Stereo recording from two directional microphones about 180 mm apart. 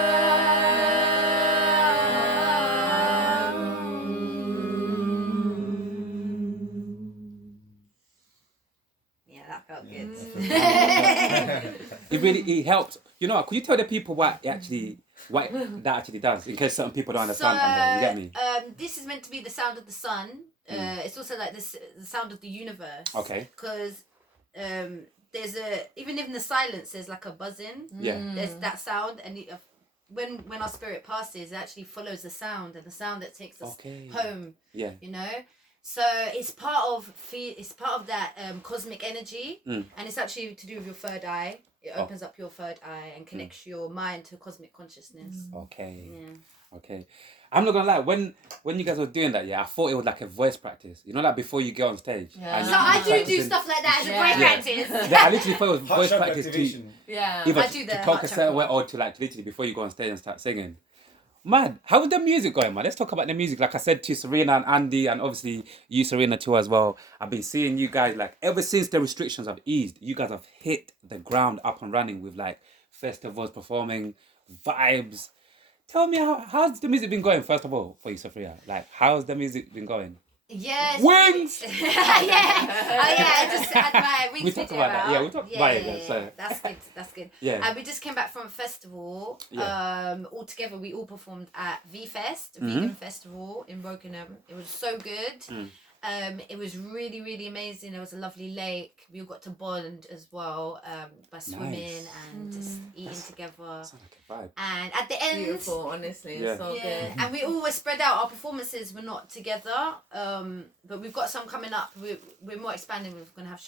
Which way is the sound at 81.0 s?
40° right (ahead or behind).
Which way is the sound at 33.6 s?
25° right (ahead or behind).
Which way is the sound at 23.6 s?
Centre (ahead or behind).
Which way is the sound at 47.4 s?
35° right (ahead or behind).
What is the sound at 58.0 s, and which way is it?
Speech, 20° right (ahead or behind).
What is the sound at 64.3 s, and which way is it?
Speech, 20° right (ahead or behind).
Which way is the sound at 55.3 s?
25° right (ahead or behind).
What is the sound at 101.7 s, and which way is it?
Speech, 5° right (ahead or behind).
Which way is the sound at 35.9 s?
Centre (ahead or behind).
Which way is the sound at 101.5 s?
30° right (ahead or behind).